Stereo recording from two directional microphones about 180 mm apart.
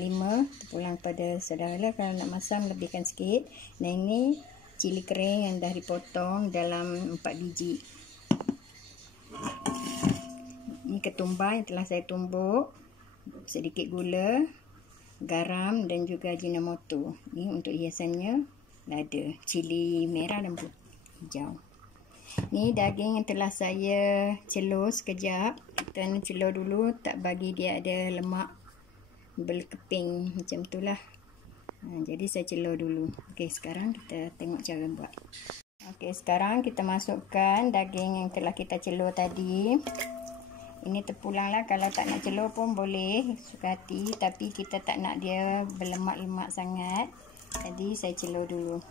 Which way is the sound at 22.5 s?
50° left (ahead or behind).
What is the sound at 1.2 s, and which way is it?
Speech, 60° left (ahead or behind).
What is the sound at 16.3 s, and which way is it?
Speech, 50° left (ahead or behind).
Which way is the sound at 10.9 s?
50° left (ahead or behind).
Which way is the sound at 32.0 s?
60° left (ahead or behind).